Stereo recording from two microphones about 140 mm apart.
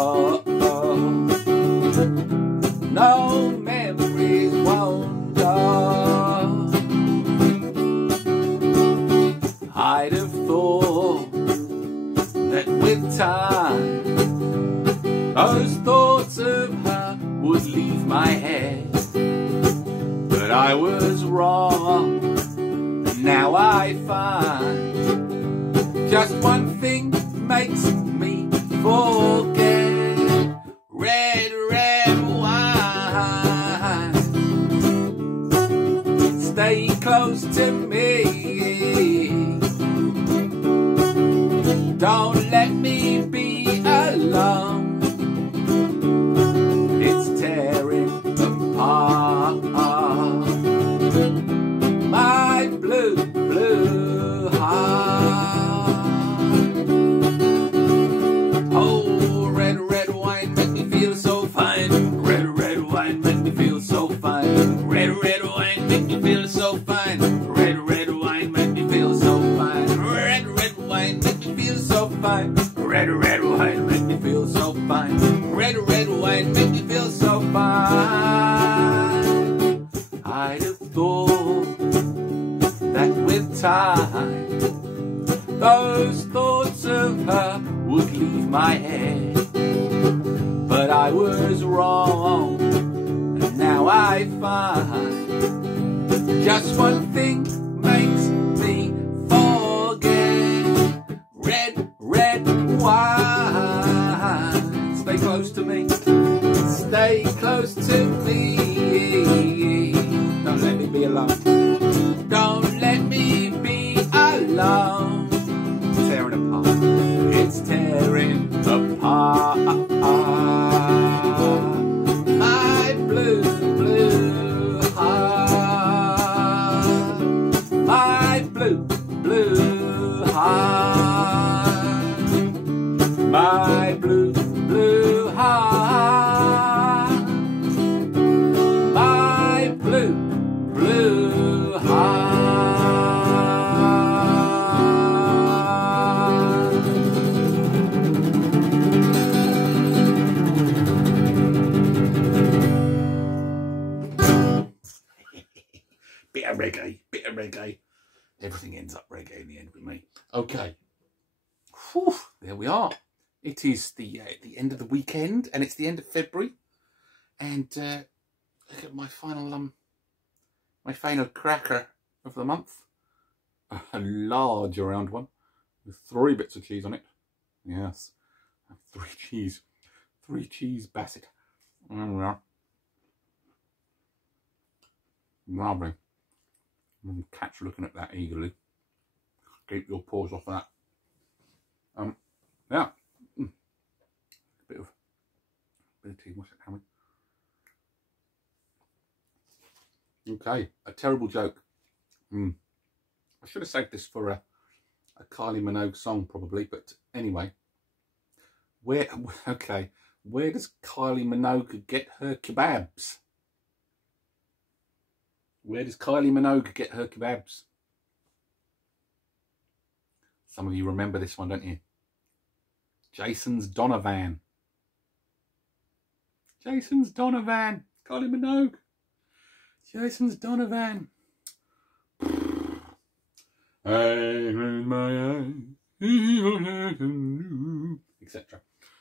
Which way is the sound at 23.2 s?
15° right (ahead or behind).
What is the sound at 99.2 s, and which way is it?
Music, 15° right (ahead or behind).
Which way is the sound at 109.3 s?
15° right (ahead or behind).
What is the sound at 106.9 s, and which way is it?
Music, 25° right (ahead or behind).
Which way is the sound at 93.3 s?
20° right (ahead or behind).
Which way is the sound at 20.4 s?
15° right (ahead or behind).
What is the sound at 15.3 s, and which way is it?
Music, 15° right (ahead or behind).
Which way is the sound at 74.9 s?
15° right (ahead or behind).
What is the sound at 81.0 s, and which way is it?
Music, 15° right (ahead or behind).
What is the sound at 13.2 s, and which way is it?
Music, 15° right (ahead or behind).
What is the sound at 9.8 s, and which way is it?
Music, 15° right (ahead or behind).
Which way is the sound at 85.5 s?
15° right (ahead or behind).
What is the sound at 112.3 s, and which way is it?
Music, 15° right (ahead or behind).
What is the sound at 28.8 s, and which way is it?
Music, 20° right (ahead or behind).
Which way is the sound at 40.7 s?
30° right (ahead or behind).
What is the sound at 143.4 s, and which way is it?
Music, 15° right (ahead or behind).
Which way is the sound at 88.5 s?
15° right (ahead or behind).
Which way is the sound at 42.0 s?
15° right (ahead or behind).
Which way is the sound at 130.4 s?
15° right (ahead or behind).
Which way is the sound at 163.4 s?
20° right (ahead or behind).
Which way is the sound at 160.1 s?
35° right (ahead or behind).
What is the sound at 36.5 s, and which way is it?
Music, 20° right (ahead or behind).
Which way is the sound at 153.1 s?
25° right (ahead or behind).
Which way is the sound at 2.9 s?
15° right (ahead or behind).